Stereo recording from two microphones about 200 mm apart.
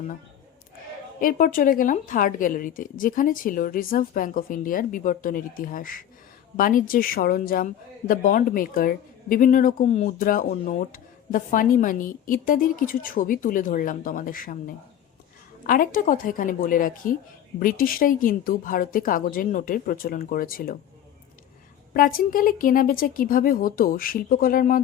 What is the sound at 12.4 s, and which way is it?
A woman's voice, 45° left (ahead or behind).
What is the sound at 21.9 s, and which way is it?
A woman's voice, 45° left (ahead or behind).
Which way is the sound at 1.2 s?
45° left (ahead or behind).